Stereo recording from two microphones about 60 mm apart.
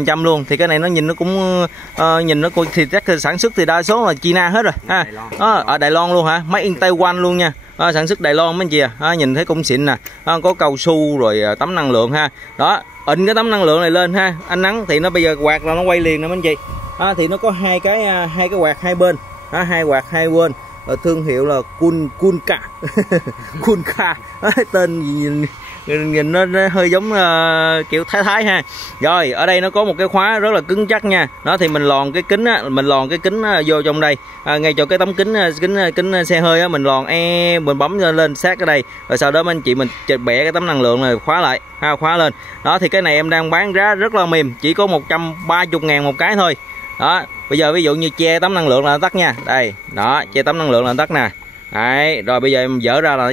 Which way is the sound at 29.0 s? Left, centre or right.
Right.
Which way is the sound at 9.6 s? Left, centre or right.
Right.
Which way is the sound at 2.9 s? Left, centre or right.
Right.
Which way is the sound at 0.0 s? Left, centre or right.
Right.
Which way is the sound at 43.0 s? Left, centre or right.
Right.